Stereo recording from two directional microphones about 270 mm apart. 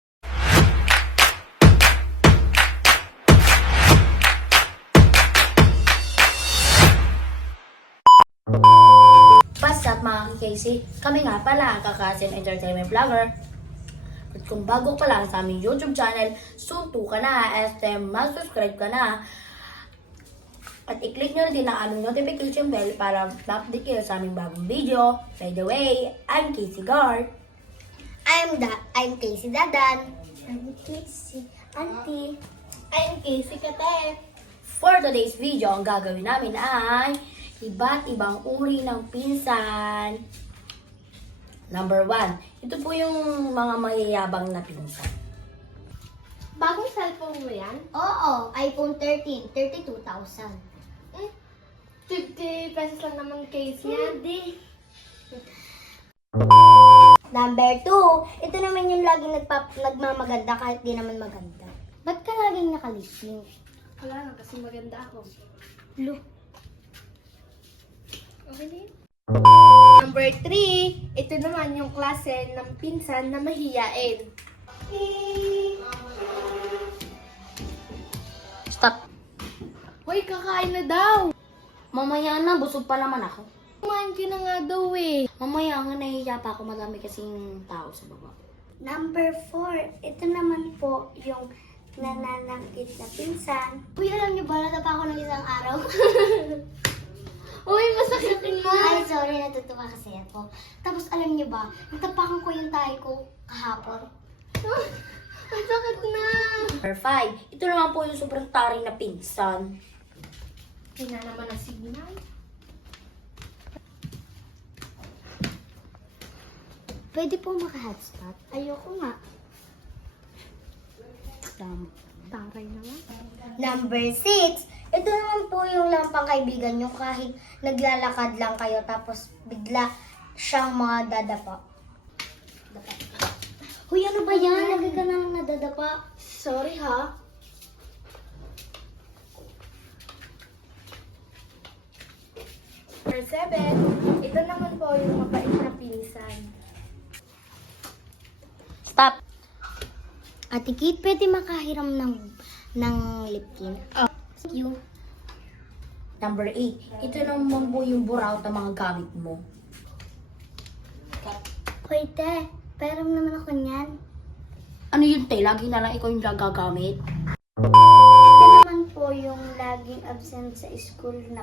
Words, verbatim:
What's up mga K C? Kami nga pala ang Kakasim Entertainment Vlogger. At kung bago ka lang sa aming YouTube channel, sunto ka na at mag-subscribe ka na. At i-click nyo na din ang aming notification bell para ma-update kayo sa aming bagong video. By the way, I'm Casey Gar. I'm da I'm Casey Dadan. I'm Casey Auntie. I'm Casey Kate. For today's video, ang gagawin namin ay iba't ibang uri ng pinsan. Number one, ito po yung mga mayayabang na pinsan. Bagong cellphone mo yan? Oo, iPhone thirteen, thirty-two thousand. Eh, fifty pesos lang naman case yan. Hindi. Number two, ito naman yung laging nagpap nagmamaganda kahit di naman maganda. Ba't ka laging nakalising? Wala na, kasi maganda ako. Look. Okay. Number three, ito naman yung klase ng pinsan na mahiyain. Stop. Hoy, kakain na daw. Mamaya na, busog pa naman ako. Kumain ka na nga daw eh. Mamaya nga, nahihiya pa ako, madami kasing tao sa baba. Number four, ito naman po yung nananakit na pinsan. Uy, alam niyo ba, nata pa ako ng isang araw? Uy, masakitin mo. Ay, sorry, natutuwa kasi ako. Tapos, alam niyo ba, natapakan ko yung tayo ko kahapon. Oh, ang sakit na. Number five, ito naman po yung sobrang taring na pinsan. Hina naman ang signal. Pwede po maka-hotspot? Ayoko nga. Taray naman. Number six, ito naman po yung lampang kaibigan nyo kahit naglalakad lang kayo tapos bigla siyang mga dadapa. Dapa. Huy, ano ba yan? Lagi ka na lang nadadapa. Sorry ha. Number seven, ito naman po yung mabait na pinsan. Stop! Ate Kate, pwede makahiram ng, ng lipkin? Oh. Thank you. Number eight, ito naman po yung buraot ng mga gamit mo. Hoy, te, peram naman ako niyan. Ano yun, te? Lagi na lang ikaw yung gagamit? Ito naman po yung laging absent sa school na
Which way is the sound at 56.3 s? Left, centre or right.
Centre.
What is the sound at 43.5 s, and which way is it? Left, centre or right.
A woman's voice, centre.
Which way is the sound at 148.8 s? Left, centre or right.
Centre.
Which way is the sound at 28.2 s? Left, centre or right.
Centre.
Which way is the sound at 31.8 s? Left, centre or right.
Centre.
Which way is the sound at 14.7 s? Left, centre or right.
Centre.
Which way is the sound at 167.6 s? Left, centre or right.
Centre.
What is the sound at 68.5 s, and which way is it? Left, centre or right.
A woman's voice, left.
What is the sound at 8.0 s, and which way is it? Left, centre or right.
Beep, centre.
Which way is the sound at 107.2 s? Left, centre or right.
Centre.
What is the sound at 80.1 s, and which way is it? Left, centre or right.
Beep, centre.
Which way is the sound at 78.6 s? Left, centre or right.
Centre.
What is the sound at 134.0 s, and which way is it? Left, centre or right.
A woman's voice, centre.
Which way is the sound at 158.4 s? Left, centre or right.
Centre.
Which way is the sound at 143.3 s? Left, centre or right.
Centre.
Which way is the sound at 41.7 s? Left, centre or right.
Centre.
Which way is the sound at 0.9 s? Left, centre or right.
Centre.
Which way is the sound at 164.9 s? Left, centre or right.
Centre.